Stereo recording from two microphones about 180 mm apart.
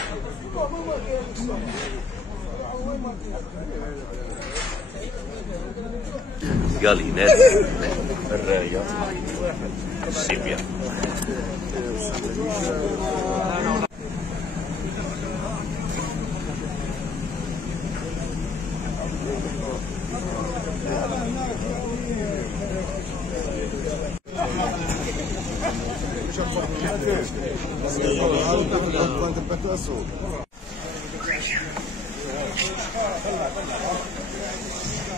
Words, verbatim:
قالينات الراية السيبيا.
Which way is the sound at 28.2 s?
35° right (ahead or behind).